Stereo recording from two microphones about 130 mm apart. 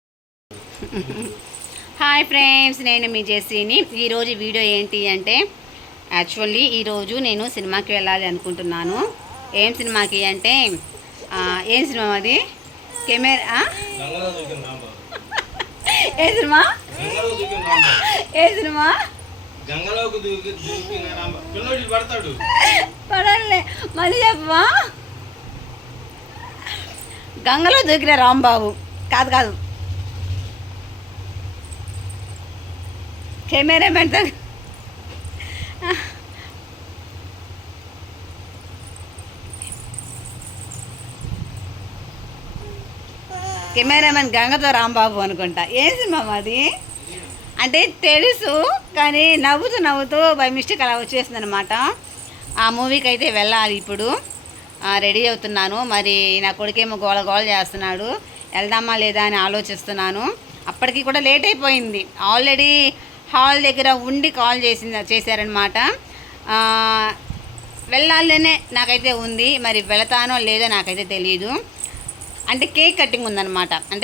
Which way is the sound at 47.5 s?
15° right (ahead or behind).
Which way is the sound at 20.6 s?
45° right (ahead or behind).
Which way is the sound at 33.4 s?
20° right (ahead or behind).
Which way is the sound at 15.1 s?
20° right (ahead or behind).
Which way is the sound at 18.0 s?
20° right (ahead or behind).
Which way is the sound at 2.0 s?
10° right (ahead or behind).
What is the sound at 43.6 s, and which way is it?
A man's voice, 25° right (ahead or behind).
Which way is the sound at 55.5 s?
15° right (ahead or behind).